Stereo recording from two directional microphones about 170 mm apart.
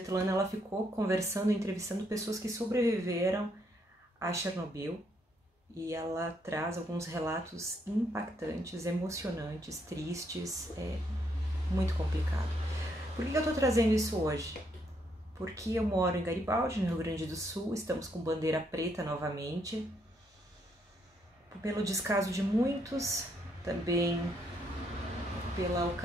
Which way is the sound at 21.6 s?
20° right (ahead or behind).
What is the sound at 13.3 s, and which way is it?
Speech, 20° right (ahead or behind).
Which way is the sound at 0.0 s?
20° right (ahead or behind).